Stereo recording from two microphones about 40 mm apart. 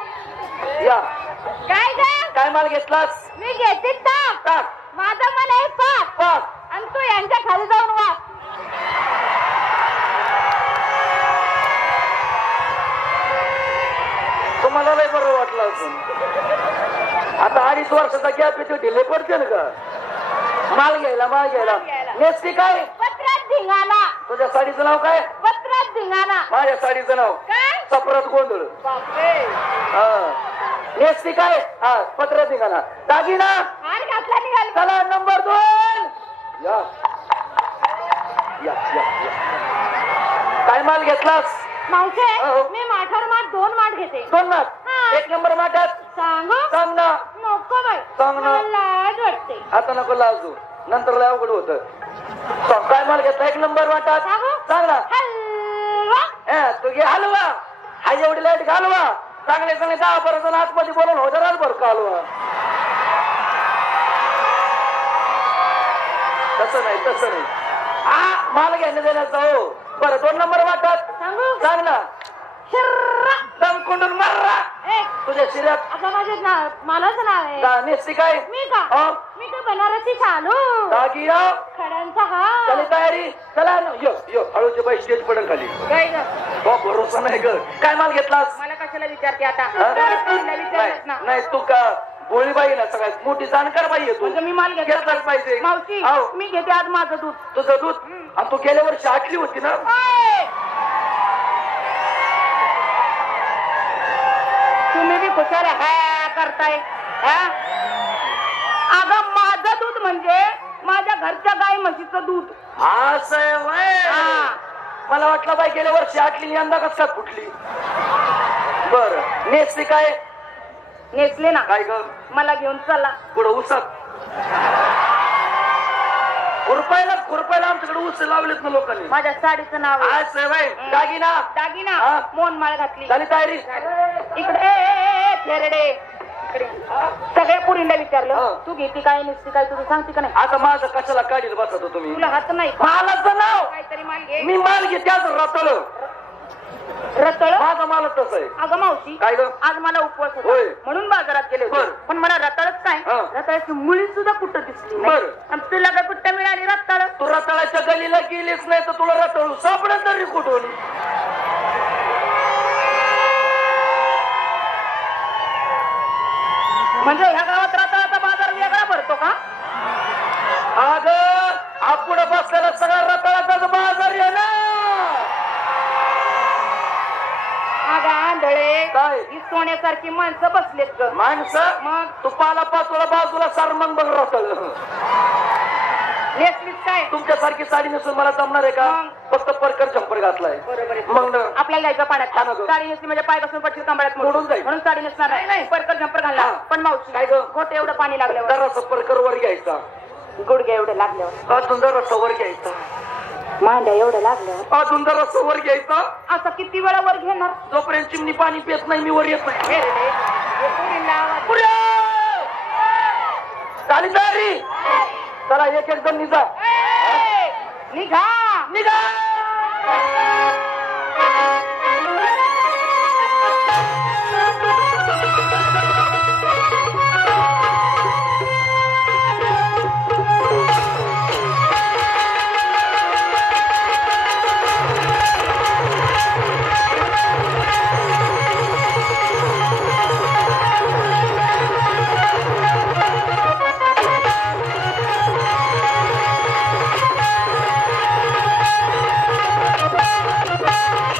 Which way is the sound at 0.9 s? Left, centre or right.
Centre.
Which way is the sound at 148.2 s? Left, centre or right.
Left.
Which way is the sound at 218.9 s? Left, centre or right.
Centre.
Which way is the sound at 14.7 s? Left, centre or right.
Centre.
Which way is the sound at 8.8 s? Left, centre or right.
Centre.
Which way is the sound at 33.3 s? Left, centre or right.
Centre.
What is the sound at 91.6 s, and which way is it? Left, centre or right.
A man's voice, centre.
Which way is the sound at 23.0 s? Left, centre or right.
Centre.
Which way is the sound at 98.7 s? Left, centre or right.
Left.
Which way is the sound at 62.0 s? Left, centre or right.
Centre.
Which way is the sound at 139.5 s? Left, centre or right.
Centre.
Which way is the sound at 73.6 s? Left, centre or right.
Centre.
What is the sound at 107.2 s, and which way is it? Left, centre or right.
Speech, centre.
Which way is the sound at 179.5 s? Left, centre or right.
Centre.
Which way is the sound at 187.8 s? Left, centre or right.
Left.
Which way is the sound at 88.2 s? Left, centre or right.
Left.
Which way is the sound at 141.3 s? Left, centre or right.
Centre.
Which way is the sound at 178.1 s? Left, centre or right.
Centre.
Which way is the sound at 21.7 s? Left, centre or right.
Centre.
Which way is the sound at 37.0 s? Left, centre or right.
Centre.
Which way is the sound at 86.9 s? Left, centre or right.
Centre.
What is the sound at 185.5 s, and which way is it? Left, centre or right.
Crowd, centre.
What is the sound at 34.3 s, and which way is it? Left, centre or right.
Music, centre.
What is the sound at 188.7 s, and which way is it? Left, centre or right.
A man's voice, centre.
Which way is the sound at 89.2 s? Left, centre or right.
Centre.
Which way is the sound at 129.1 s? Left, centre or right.
Centre.